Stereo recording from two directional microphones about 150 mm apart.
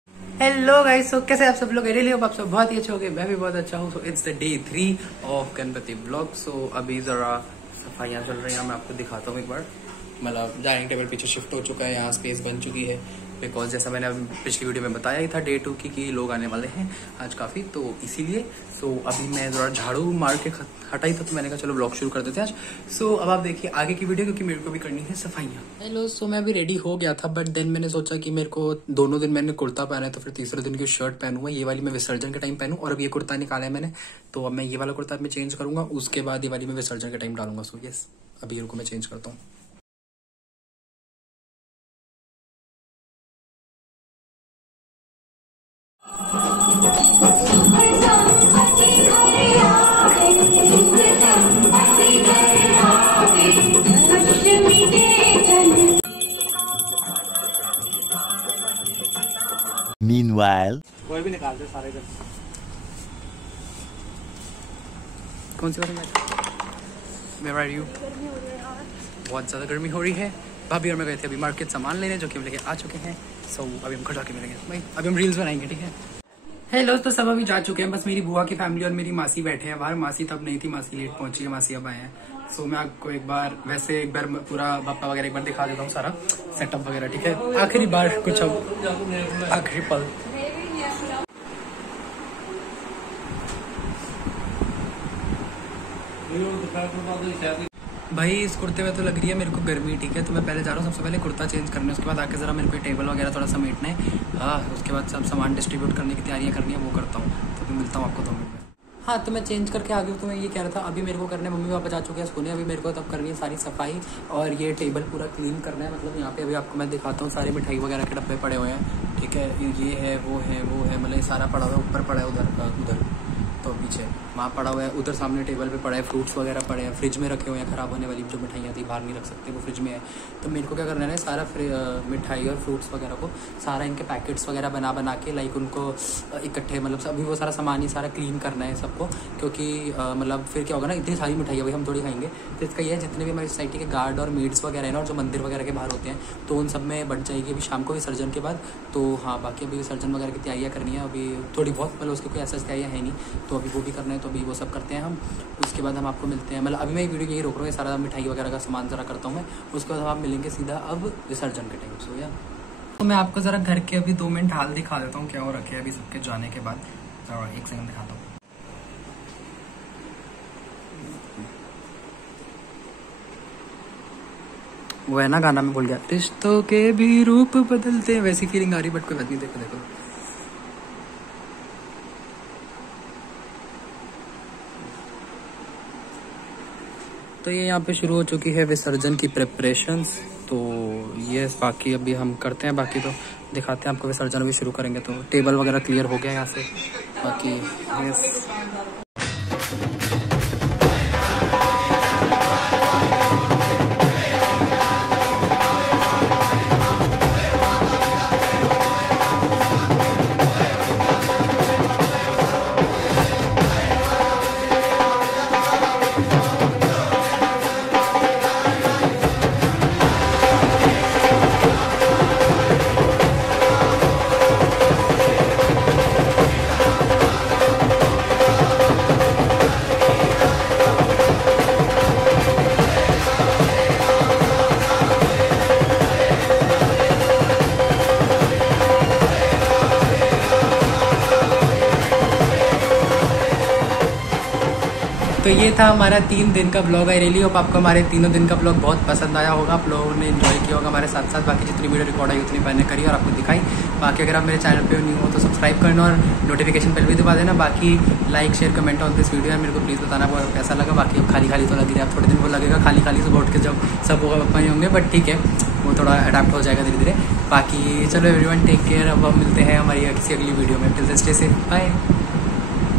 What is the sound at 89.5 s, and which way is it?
A man's voice, 10° left (ahead or behind).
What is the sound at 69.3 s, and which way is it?
A man's voice, centre (ahead or behind).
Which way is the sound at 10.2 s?
40° left (ahead or behind).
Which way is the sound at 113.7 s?
Centre (ahead or behind).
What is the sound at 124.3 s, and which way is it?
A woman's voice, centre (ahead or behind).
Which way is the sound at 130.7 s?
Centre (ahead or behind).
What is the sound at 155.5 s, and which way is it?
Speech, centre (ahead or behind).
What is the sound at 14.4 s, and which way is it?
Speech, centre (ahead or behind).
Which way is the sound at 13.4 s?
30° left (ahead or behind).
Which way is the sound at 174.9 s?
15° left (ahead or behind).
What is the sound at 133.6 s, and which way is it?
A woman's voice, centre (ahead or behind).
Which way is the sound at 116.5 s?
10° right (ahead or behind).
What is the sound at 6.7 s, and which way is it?
A woman's voice, 10° left (ahead or behind).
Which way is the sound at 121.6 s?
25° right (ahead or behind).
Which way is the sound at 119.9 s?
40° right (ahead or behind).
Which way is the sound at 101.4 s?
Centre (ahead or behind).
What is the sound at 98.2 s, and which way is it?
Speech, centre (ahead or behind).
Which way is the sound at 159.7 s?
Centre (ahead or behind).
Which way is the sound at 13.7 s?
10° left (ahead or behind).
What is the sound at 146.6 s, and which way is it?
Speech, centre (ahead or behind).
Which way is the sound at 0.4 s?
10° left (ahead or behind).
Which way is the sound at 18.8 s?
15° left (ahead or behind).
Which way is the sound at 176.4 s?
5° right (ahead or behind).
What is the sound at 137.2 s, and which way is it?
Speech, 5° right (ahead or behind).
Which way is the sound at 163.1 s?
10° left (ahead or behind).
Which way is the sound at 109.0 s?
5° left (ahead or behind).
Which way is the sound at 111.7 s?
Centre (ahead or behind).